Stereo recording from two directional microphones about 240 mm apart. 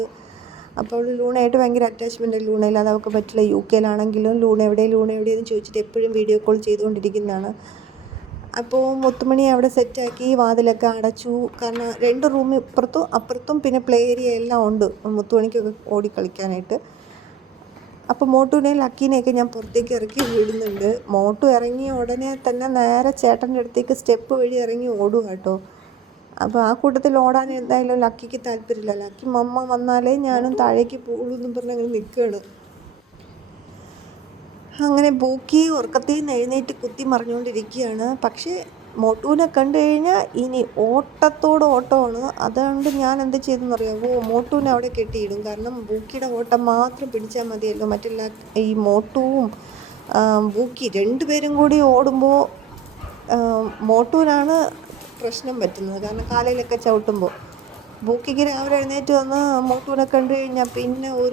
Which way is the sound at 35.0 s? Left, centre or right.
Right.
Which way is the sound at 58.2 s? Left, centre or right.
Right.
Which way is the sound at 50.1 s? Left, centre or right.
Right.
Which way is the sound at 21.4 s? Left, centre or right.
Right.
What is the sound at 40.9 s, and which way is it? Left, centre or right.
A woman's voice, right.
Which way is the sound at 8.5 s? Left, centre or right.
Right.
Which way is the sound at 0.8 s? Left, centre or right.
Right.